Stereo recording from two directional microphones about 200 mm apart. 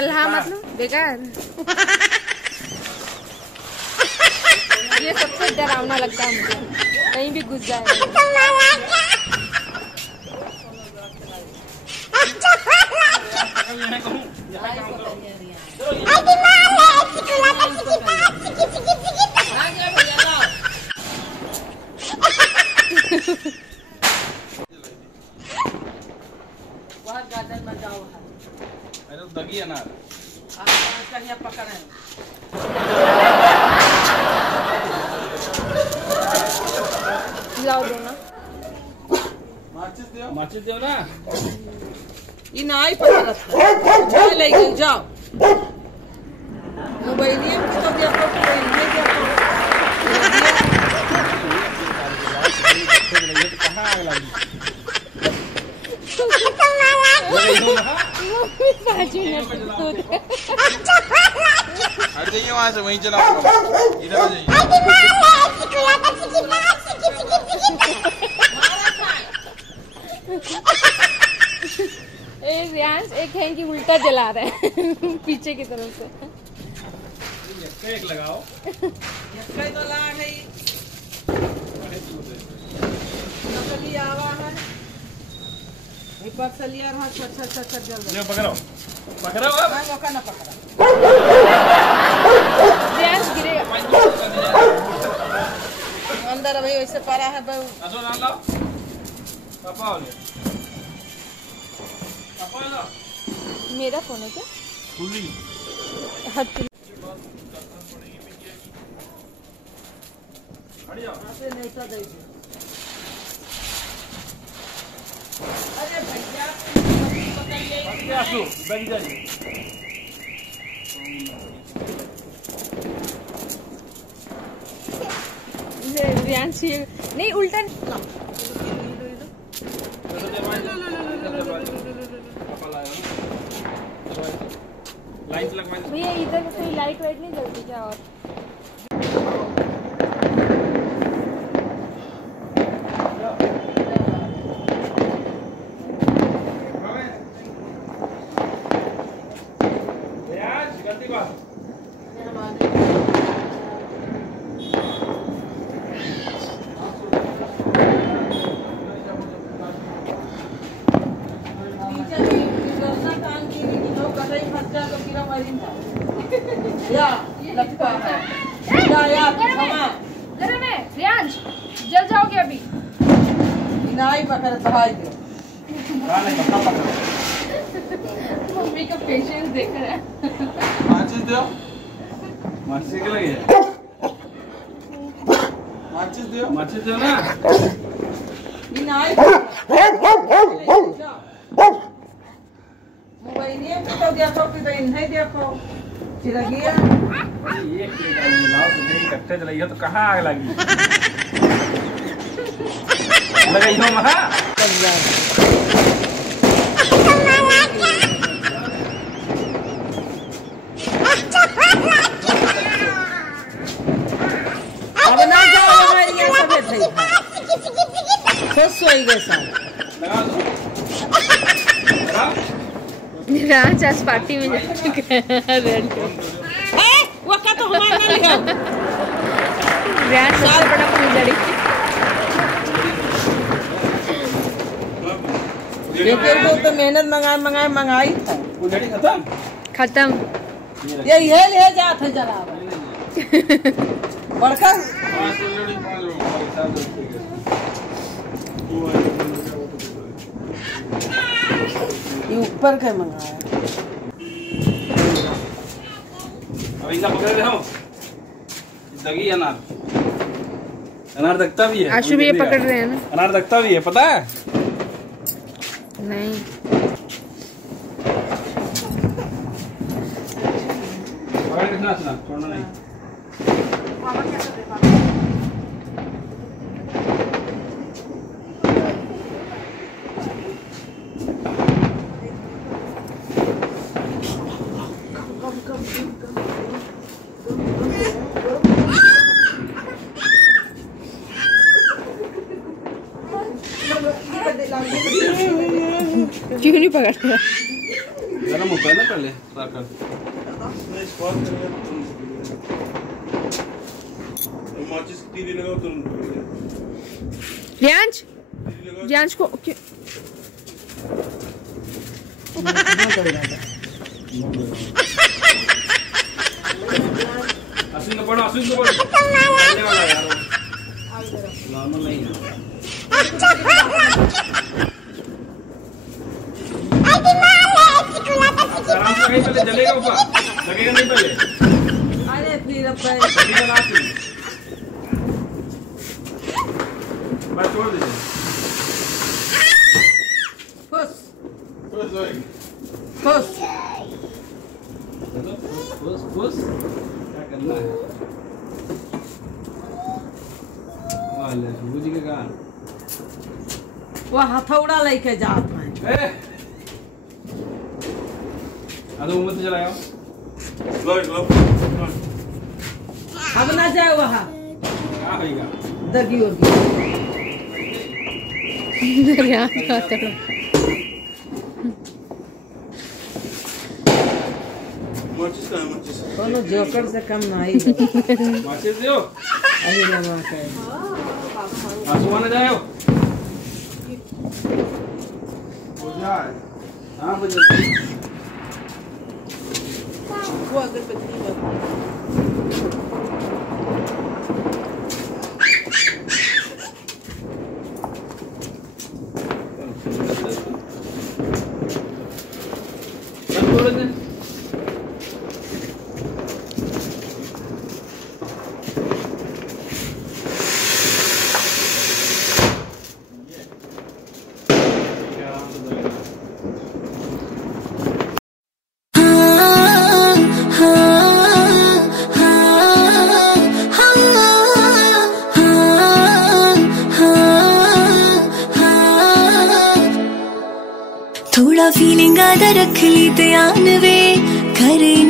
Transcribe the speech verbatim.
हाँ मतलब बेकार। ये सबसे डरावना लगता है मुझे, कहीं भी घुस जाए। बहुत गार्डन में जाओ है। अरे दगी अनार आप कहीं पकड़े लाओ दो ना माचिस दो माचिस दो ना ये ना ही पता लगता ले गए जाओ मोबाइल ये तो दिया फोटो ले दिया कहां आग लगी हट जाइए वहाँ से, वहीं चलाओ इधर आ जाइए। रियांश एक है कि उल्टा जला रहे हैं पीछे की तरफ से। एक लगाओ तो ला गई नकली आवा है एक बार से लिया रहा अच्छा अच्छा अच्छा जल रहा पकड़ो पकड़ो अब नहीं मौका ना पकड़ा रियांश गिरेगा अंदर भाई वैसे पड़ा है बहू असो डाल लो पापा ले पापा लो मेरा फोन है क्या खुली हट हट जाओ आपसे नहीं तो दे अरे भैया पकड़ आसो बैठ जाइए रियांश नहीं उल्टा भैया इधर कोई लाइट वाइट नहीं जलती क्या और या लगता है या या जरा में रियांश जल जाओगे अभी नहीं पकड़ दवाई दो नहीं पकड़ पकड़ मम्मी का पेशेंस देख रहे हैं माचिस दो माचिस के लगे माचिस दो माचिस दो ना नहीं मोबाइल ये तो देखो कि नहीं देखो चिरगिया ये क्या लाओ तो नहीं इकट्ठे चलाइए तो कहां आग लगी लगाई हो महा अब ना जाओ हमारी ये सब है खुश होई गए सब लगा दो राज आज पार्टी में जा चुके हैं रेंट वो का तो हमारा ना लियो राज सबसे बड़ा फुलझड़ी एक एक दो पे मेहनत मंगाए मंगाए मंगाई फुलझड़ी खत्म खत्म ये ये ले जात है जरा बड़का ये ऊपर के मंगाया अब इनका पकड़ ले हम दगी अनार अनार दगता भी है आशु भी ये पकड़ रहे हैं ना अनार दगता भी है पता है नहीं पकड़ के रखना सुना छोड़ना नहीं पापा कैसे दे पापा क्यों नहीं पकड़ रहा गरम होता है ना पहले साकर रियांश रियांश को अश्विन को पढ़ो अश्विन को पढ़ो नॉर्मल नहीं है नहीं पहले जलेगा ऊपर लगेगा नहीं पहले अरे फिर अब बस छोड़ दीजिए बस बस बस बस बस क्या करना है वाले सूजी के गान वो हथौड़ा लेके जात है अरे वो मत चलाओ लो लो अब ना जाए वहाँ क्या होगा दगी होगी दरिया का तड़ा माचिस का माचिस कोनो जोकर से कम नहीं माचिस दो अरे ना मां का आसमान जाओ हो जाए हां बजे वो अगर पत्नी थोड़ा फीलिंग आदा रख ली ध्यान वे करे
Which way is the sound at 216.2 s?
Centre (ahead or behind).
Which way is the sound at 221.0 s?
Centre (ahead or behind).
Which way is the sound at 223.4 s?
5° left (ahead or behind).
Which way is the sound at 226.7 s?
35° left (ahead or behind).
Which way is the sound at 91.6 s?
Centre (ahead or behind).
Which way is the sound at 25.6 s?
Centre (ahead or behind).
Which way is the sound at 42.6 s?
10° left (ahead or behind).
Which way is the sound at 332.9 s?
Centre (ahead or behind).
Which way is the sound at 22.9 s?
Centre (ahead or behind).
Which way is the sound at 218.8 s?
Centre (ahead or behind).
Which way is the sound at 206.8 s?
Centre (ahead or behind).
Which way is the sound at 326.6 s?
Centre (ahead or behind).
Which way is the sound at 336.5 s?
Centre (ahead or behind).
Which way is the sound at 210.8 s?
Centre (ahead or behind).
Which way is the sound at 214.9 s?
Centre (ahead or behind).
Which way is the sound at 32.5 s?
Centre (ahead or behind).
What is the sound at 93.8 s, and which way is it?
Bow-wow, centre (ahead or behind).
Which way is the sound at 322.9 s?
Centre (ahead or behind).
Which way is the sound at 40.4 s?
30° right (ahead or behind).